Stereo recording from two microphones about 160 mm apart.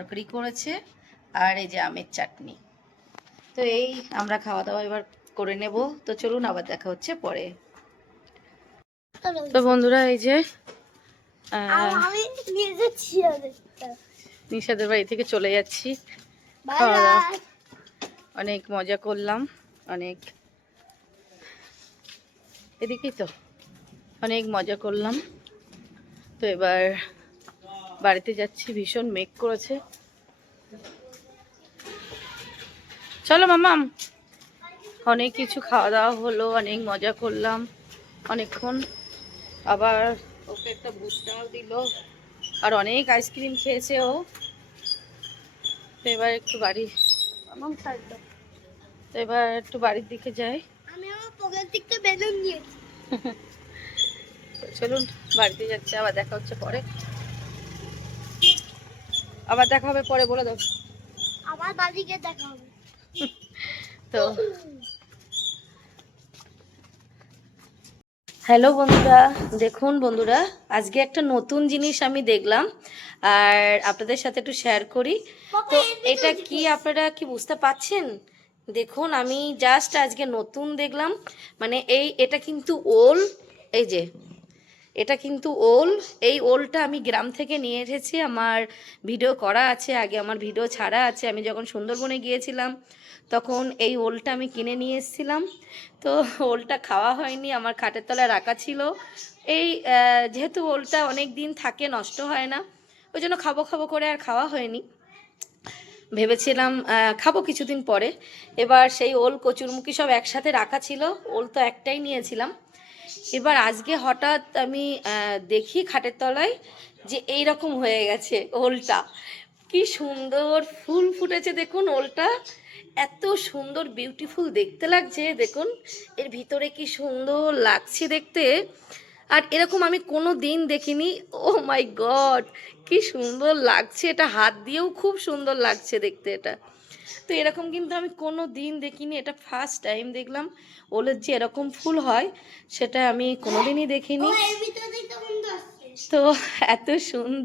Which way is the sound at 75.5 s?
45° right (ahead or behind).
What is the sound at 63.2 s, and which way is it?
Sheep, 5° right (ahead or behind).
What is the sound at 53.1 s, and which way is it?
Speech, 35° right (ahead or behind).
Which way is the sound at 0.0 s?
Centre (ahead or behind).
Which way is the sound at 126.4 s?
5° left (ahead or behind).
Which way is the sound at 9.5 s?
5° right (ahead or behind).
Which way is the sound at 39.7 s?
10° left (ahead or behind).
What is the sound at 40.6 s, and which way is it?
Speech, 40° left (ahead or behind).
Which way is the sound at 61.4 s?
10° right (ahead or behind).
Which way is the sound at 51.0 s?
50° left (ahead or behind).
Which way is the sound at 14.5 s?
Centre (ahead or behind).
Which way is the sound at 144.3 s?
70° right (ahead or behind).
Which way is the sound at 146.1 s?
Centre (ahead or behind).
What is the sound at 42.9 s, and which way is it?
A woman's voice, 20° left (ahead or behind).